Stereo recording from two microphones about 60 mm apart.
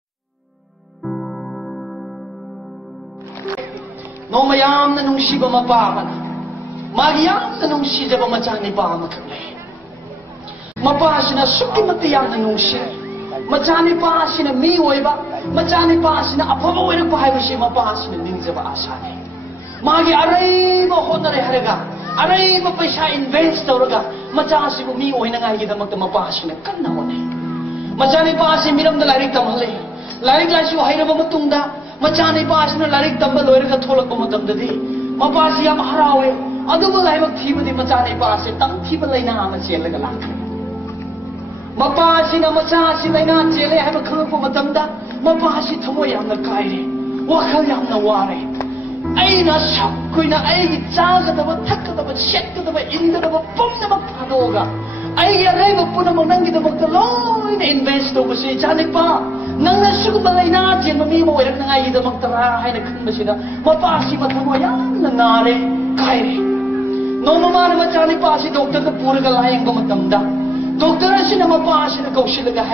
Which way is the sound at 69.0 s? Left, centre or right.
Right.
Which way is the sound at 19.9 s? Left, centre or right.
Right.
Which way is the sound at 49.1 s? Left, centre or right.
Right.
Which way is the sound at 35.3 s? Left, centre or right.
Right.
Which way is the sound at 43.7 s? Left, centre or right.
Right.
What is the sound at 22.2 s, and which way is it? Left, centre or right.
A woman's voice, right.